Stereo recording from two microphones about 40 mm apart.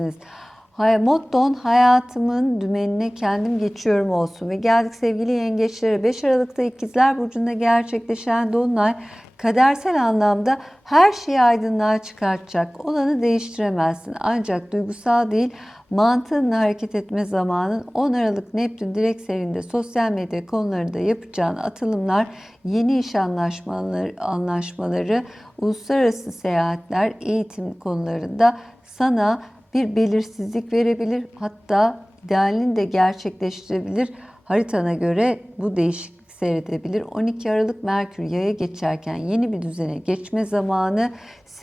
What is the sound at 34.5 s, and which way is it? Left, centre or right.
A woman's voice, right.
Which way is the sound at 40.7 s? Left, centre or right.
Centre.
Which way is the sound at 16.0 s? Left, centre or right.
Centre.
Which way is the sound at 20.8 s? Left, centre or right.
Centre.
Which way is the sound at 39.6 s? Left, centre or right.
Right.